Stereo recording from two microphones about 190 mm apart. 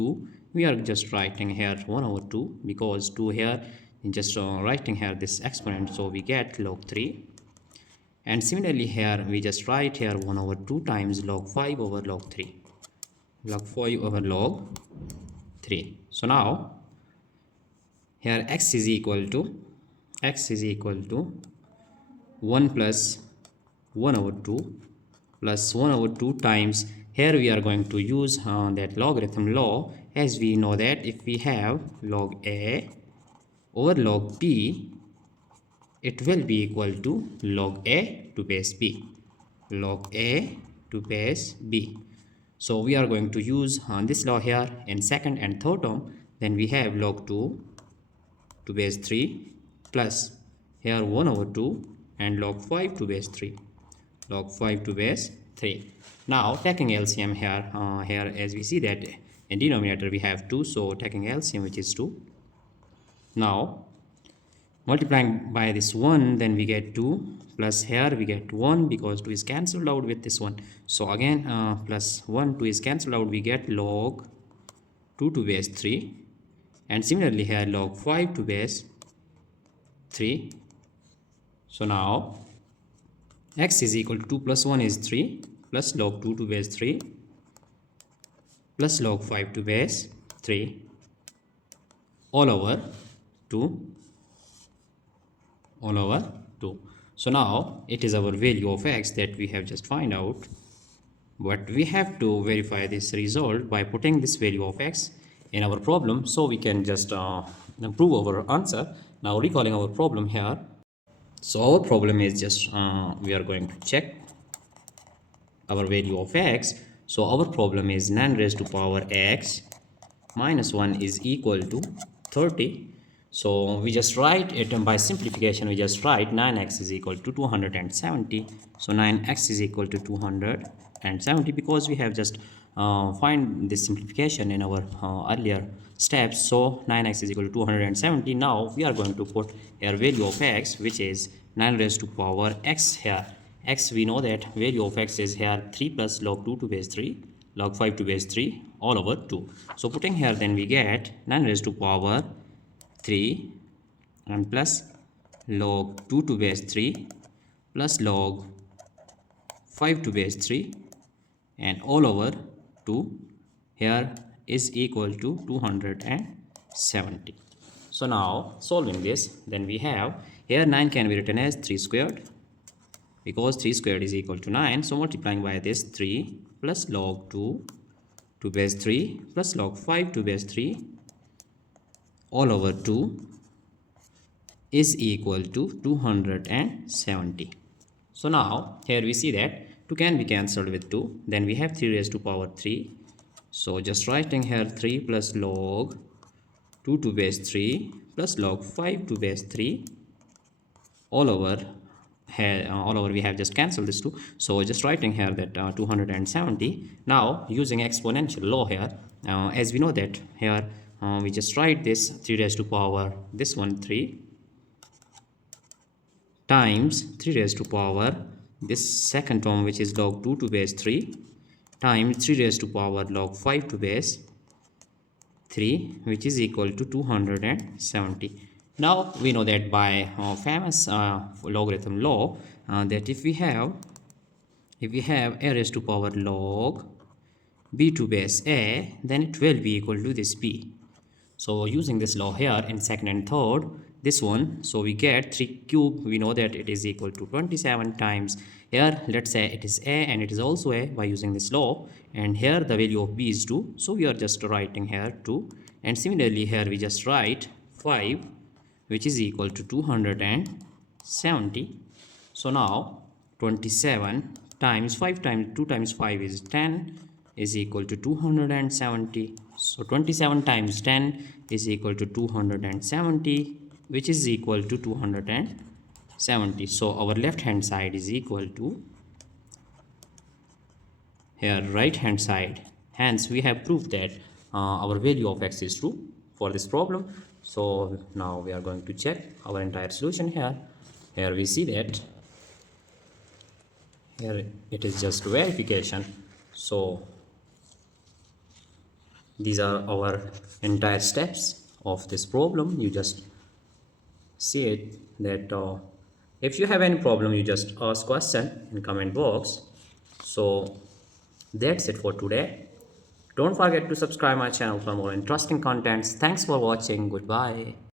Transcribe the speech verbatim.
we are just writing here one over two, because two here just uh, writing here this exponent, so we get log three. And similarly here we just write here one over two times log five over log three, log five over log three. So now here x is equal to x is equal to one plus one over two plus one over two times, here we are going to use uh, that logarithm law, as we know that if we have log a over log b, it will be equal to log a to base b, log a to base b. So we are going to use uh, this law here in second and third term. Then we have log two to base three plus here one over two and log five to base three, log five to base three. Now taking L C M here, uh, here as we see that in denominator we have two, so taking L C M, which is two. Now multiplying by this one, then we get two, plus here we get one because two is cancelled out with this one. So again uh, plus one, two is cancelled out, we get log two to base three. And similarly here log five to base three. So now x is equal to two plus one is three, plus log two to base three plus log five to base three all over two, all over two. So now it is our value of x that we have just find out, but we have to verify this result by putting this value of x in our problem, so we can just uh, prove our answer. Now recalling our problem here, so our problem is just uh, we are going to check our value of x. So our problem is nine raised to power x minus one is equal to thirty. So we just write it, and by simplification we just write nine x is equal to two hundred seventy. So nine x is equal to two hundred seventy, because we have just uh, find this simplification in our uh, earlier steps. So nine x is equal to two hundred seventy. Now we are going to put our value of x, which is nine raised to power x here. X, we know that value of x is here three plus log two to base three, log five to base three all over two. So putting here, then we get nine raised to power three and plus log two to base three plus log five to base three and all over two here is equal to two hundred seventy. So now solving this, then we have here nine can be written as three squared, because three squared is equal to nine. So multiplying by this, three plus log two to base three plus log five to base three all over two is equal to two hundred seventy. So now here we see that two can be cancelled with two. Then we have three raised to power three. So just writing here three plus log two to base three plus log five to base three all over here, uh, all over we have just cancelled this two. So just writing here that uh, two hundred seventy. Now using exponential law here, uh, as we know that here uh, we just write this three raised to power this one three times three raised to power this second term, which is log two to base three, times three raised to power log five to base three, which is equal to two hundred seventy. Now we know that by uh, famous uh, logarithm law uh, that if we have if we have a raised to power log b to base a, then it will be equal to this b. So using this law here in second and third, this one, so we get three cube, we know that it is equal to twenty-seven times here let's say it is a and it is also a by using this law, and here the value of b is two, so we are just writing here two, and similarly here we just write five, which is equal to two hundred seventy. So now twenty-seven times five times two times five is ten is equal to two hundred seventy. So twenty-seven times ten is equal to two hundred seventy, which is equal to two hundred seventy. So our left hand side is equal to here right hand side. Hence we have proved that uh, our value of x is true for this problem. So now we are going to check our entire solution here. Here we see that here it is just verification. So these are our entire steps of this problem. You just see it that uh, if you have any problem, you just ask question in comment box. So that's it for today. Don't forget to subscribe my channel for more interesting contents. Thanks for watching. Goodbye.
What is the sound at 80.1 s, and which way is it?
Speech, 45° left (ahead or behind).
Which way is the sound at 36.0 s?
45° left (ahead or behind).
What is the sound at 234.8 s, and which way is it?
Speech, 50° left (ahead or behind).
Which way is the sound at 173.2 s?
50° left (ahead or behind).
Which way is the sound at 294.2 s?
20° left (ahead or behind).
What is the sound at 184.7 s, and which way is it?
Speech, 45° left (ahead or behind).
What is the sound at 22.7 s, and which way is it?
Speech, 45° left (ahead or behind).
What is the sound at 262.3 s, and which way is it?
Speech, 35° left (ahead or behind).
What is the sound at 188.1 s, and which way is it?
Speech, 30° left (ahead or behind).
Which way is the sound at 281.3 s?
45° left (ahead or behind).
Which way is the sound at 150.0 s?
45° left (ahead or behind).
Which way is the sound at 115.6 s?
50° left (ahead or behind).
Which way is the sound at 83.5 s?
45° left (ahead or behind).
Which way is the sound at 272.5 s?
45° left (ahead or behind).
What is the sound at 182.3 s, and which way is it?
Speech, 45° left (ahead or behind).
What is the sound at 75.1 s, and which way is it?
Speech, 50° left (ahead or behind).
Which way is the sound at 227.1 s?
50° left (ahead or behind).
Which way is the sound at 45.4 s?
45° left (ahead or behind).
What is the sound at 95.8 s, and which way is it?
Speech, 45° left (ahead or behind).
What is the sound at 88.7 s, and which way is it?
Speech, 45° left (ahead or behind).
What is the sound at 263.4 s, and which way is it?
Speech, 50° left (ahead or behind).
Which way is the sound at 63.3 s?
40° left (ahead or behind).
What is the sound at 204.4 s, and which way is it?
Speech, 45° left (ahead or behind).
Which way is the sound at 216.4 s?
50° left (ahead or behind).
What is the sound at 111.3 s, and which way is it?
Speech, 50° left (ahead or behind).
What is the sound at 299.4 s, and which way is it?
Speech, 15° left (ahead or behind).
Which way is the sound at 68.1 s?
50° left (ahead or behind).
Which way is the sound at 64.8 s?
45° left (ahead or behind).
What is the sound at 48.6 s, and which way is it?
A man's voice, 50° left (ahead or behind).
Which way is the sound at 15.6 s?
40° left (ahead or behind).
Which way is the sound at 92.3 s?
40° left (ahead or behind).